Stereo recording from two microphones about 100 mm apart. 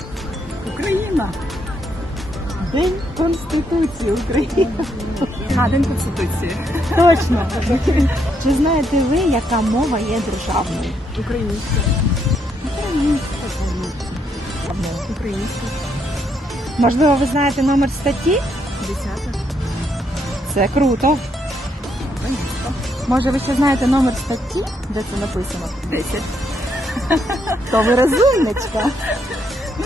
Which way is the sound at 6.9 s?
30° right (ahead or behind).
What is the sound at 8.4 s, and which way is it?
Speech, centre (ahead or behind).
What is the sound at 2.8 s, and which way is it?
Speech, centre (ahead or behind).